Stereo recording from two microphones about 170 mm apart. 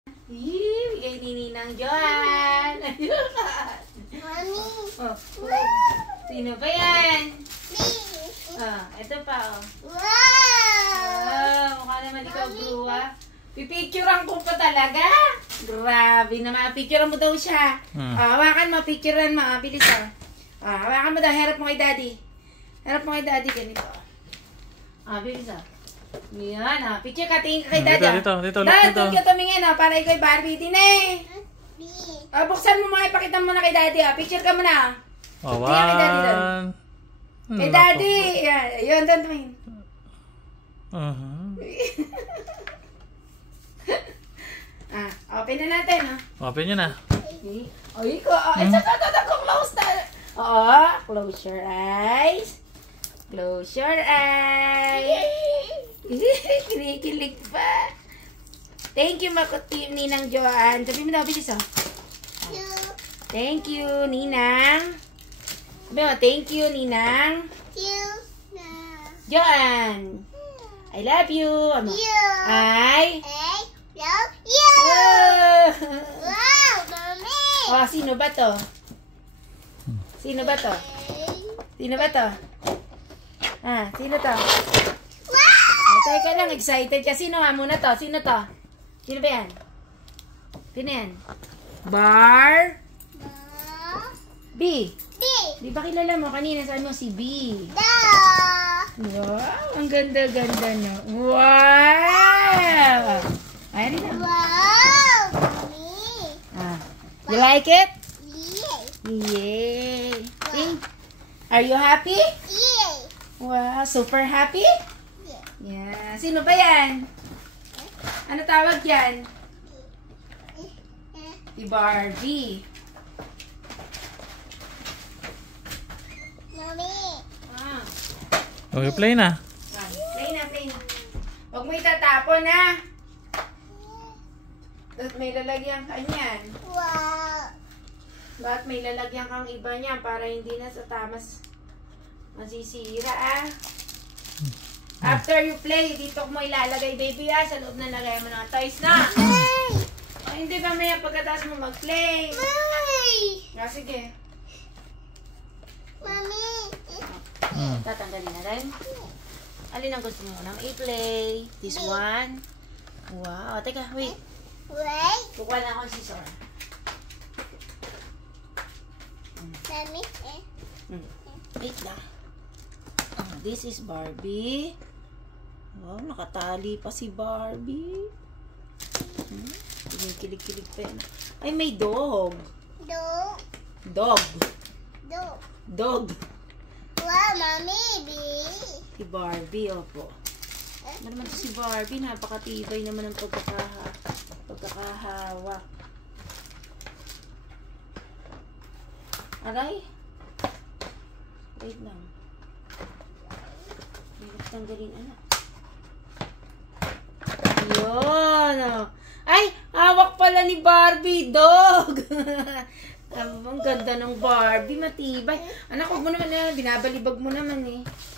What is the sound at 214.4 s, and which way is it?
A woman's voice, 85° right.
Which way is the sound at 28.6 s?
50° left (ahead or behind).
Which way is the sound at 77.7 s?
45° left (ahead or behind).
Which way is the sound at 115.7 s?
55° right (ahead or behind).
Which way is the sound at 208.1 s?
40° right (ahead or behind).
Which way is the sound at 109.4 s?
50° right (ahead or behind).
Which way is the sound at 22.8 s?
65° left (ahead or behind).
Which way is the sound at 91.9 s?
75° left (ahead or behind).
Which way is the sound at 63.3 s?
50° left (ahead or behind).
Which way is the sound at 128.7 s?
5° left (ahead or behind).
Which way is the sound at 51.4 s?
40° left (ahead or behind).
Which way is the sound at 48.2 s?
25° left (ahead or behind).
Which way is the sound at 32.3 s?
55° left (ahead or behind).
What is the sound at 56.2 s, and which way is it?
Speech, 60° left (ahead or behind).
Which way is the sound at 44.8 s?
55° left (ahead or behind).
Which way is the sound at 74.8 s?
50° left (ahead or behind).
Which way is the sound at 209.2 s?
35° right (ahead or behind).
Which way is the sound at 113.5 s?
30° right (ahead or behind).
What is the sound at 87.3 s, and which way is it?
A woman's voice, 40° left (ahead or behind).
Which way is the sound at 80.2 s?
35° left (ahead or behind).